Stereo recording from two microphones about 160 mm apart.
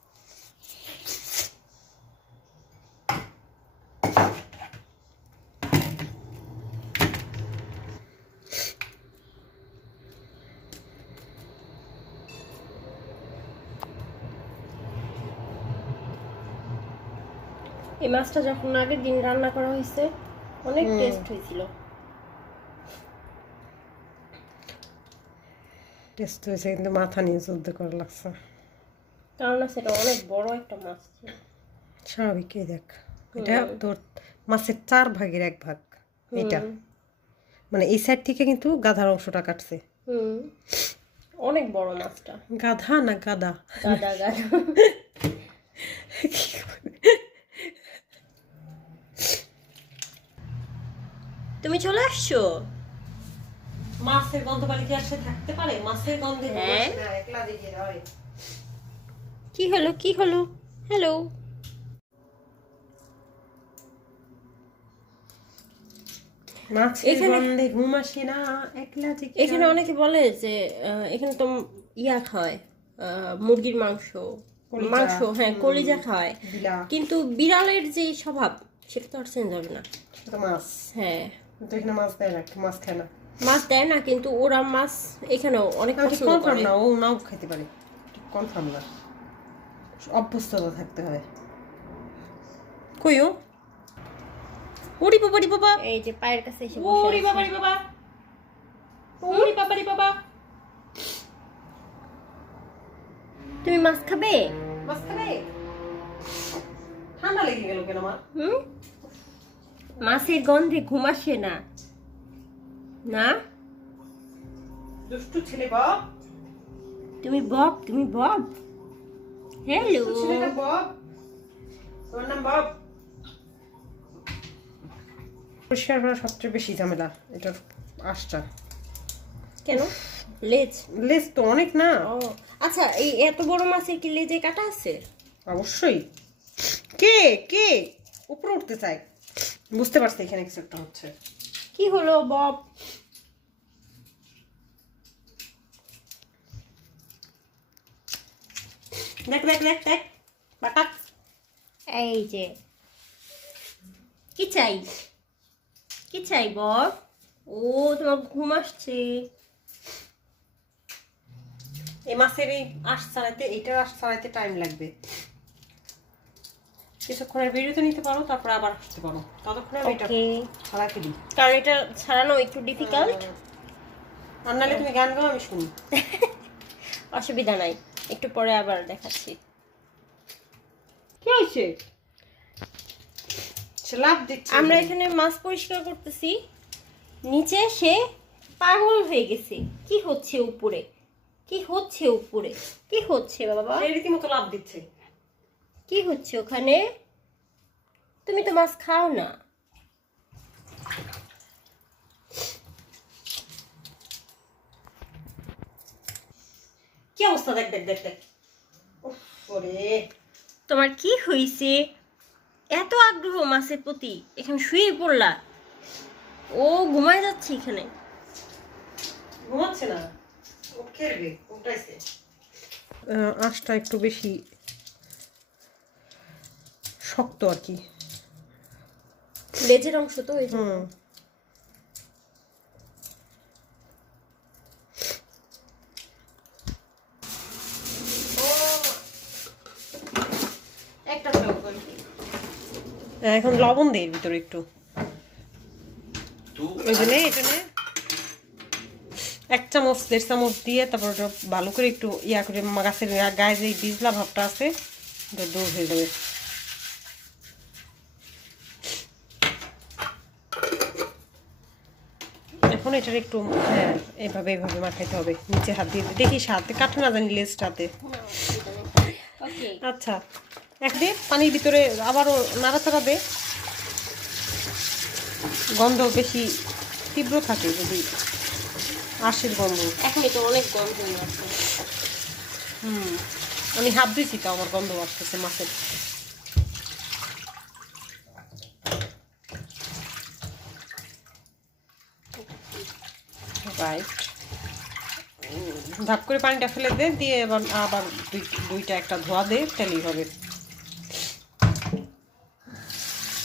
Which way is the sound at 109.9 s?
10° right (ahead or behind).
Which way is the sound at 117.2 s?
5° right (ahead or behind).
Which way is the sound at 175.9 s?
15° left (ahead or behind).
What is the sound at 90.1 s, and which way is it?
Speech, 90° left.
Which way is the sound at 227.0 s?
90° left.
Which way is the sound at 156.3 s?
10° left (ahead or behind).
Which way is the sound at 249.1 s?
Centre (ahead or behind).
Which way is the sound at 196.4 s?
20° left (ahead or behind).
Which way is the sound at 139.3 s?
90° left.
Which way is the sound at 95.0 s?
90° left.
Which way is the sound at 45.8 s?
90° left.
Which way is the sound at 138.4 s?
90° left.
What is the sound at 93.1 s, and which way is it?
Speech, 90° left.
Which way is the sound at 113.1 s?
10° right (ahead or behind).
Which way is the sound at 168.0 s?
35° left (ahead or behind).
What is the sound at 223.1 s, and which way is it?
Speech, 90° left.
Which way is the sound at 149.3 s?
60° left (ahead or behind).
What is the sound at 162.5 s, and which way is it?
A woman's voice, 40° left (ahead or behind).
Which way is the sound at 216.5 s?
Centre (ahead or behind).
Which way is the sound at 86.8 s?
90° left.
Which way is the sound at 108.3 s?
5° right (ahead or behind).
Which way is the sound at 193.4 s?
35° right (ahead or behind).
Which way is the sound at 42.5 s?
90° left.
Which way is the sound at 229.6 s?
25° right (ahead or behind).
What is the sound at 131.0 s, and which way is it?
Speech, 90° left.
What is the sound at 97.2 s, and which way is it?
Speech, 40° left (ahead or behind).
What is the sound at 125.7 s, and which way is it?
Speech, 90° left.